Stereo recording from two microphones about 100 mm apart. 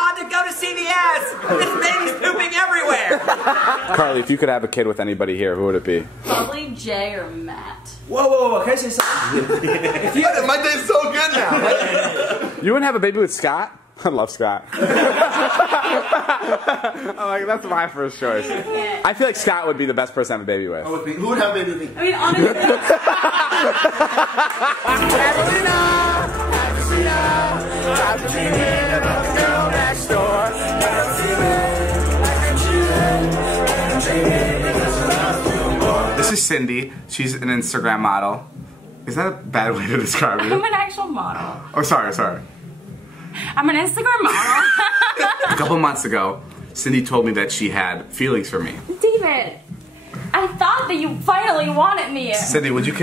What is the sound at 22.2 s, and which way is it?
Speech, 20° left (ahead or behind).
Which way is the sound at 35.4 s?
20° left (ahead or behind).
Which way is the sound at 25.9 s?
35° left (ahead or behind).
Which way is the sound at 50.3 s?
5° right (ahead or behind).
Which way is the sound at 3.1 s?
25° right (ahead or behind).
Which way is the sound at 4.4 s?
20° left (ahead or behind).